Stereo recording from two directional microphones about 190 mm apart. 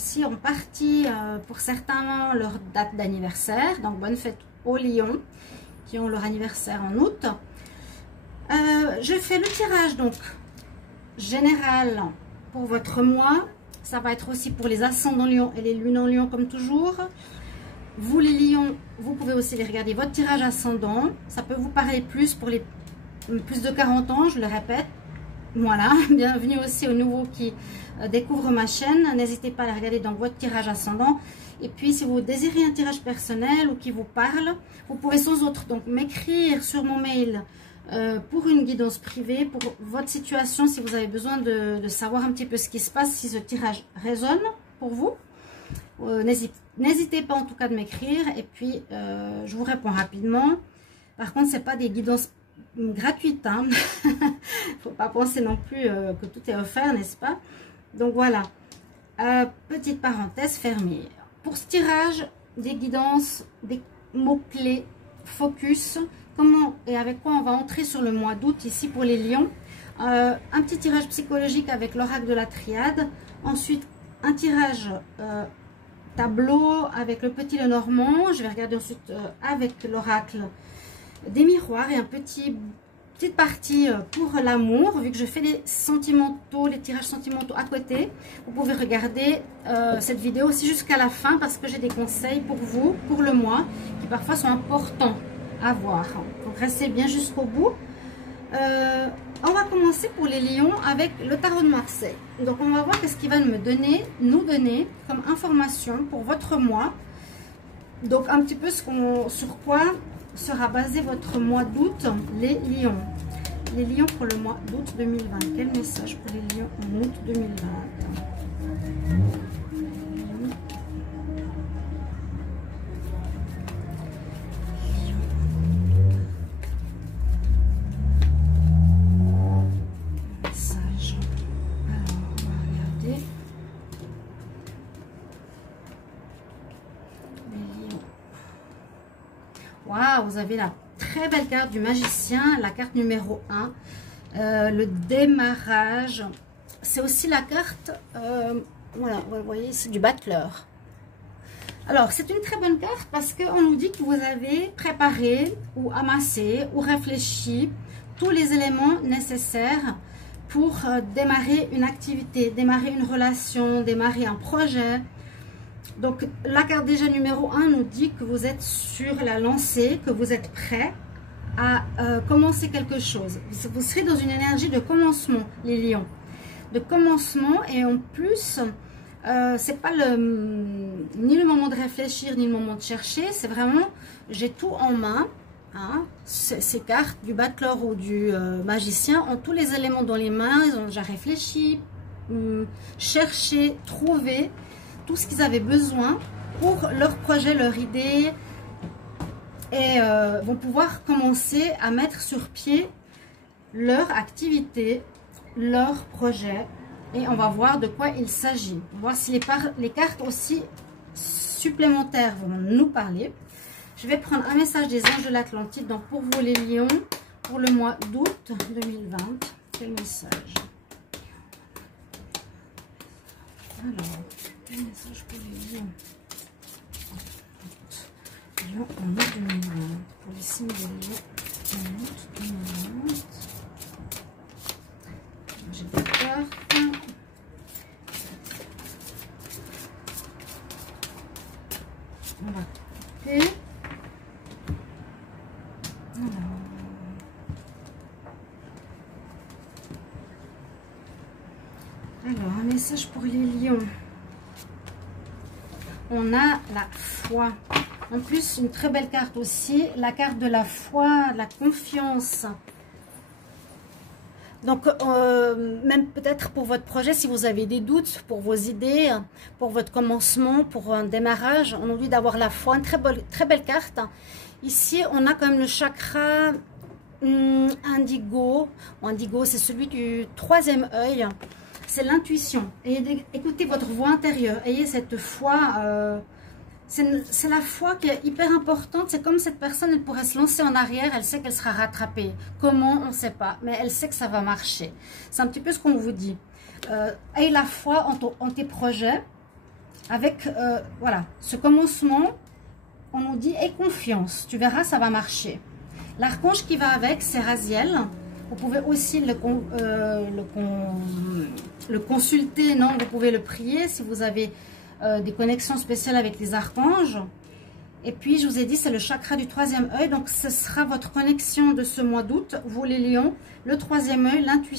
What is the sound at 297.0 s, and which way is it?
A woman's voice, 50° left (ahead or behind).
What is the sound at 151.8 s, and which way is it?
A woman's voice, 60° left (ahead or behind).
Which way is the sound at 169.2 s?
55° left (ahead or behind).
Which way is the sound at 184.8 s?
60° left (ahead or behind).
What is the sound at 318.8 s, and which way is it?
A woman's voice, 50° left (ahead or behind).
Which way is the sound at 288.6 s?
50° left (ahead or behind).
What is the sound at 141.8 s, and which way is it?
A woman's voice, 55° left (ahead or behind).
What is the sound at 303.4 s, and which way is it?
A woman's voice, 45° left (ahead or behind).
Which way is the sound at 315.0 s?
45° left (ahead or behind).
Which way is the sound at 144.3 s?
50° left (ahead or behind).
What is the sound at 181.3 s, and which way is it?
A woman's voice, 50° left (ahead or behind).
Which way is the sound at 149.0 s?
60° left (ahead or behind).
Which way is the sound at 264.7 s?
60° left (ahead or behind).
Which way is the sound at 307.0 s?
55° left (ahead or behind).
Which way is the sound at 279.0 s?
60° left (ahead or behind).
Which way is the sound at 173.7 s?
50° left (ahead or behind).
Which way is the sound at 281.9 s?
50° left (ahead or behind).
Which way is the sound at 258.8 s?
50° left (ahead or behind).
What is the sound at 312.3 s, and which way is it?
A woman's voice, 55° left (ahead or behind).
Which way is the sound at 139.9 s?
55° left (ahead or behind).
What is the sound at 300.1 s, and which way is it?
A woman's voice, 45° left (ahead or behind).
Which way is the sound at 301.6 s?
45° left (ahead or behind).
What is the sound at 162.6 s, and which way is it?
A woman's voice, 50° left (ahead or behind).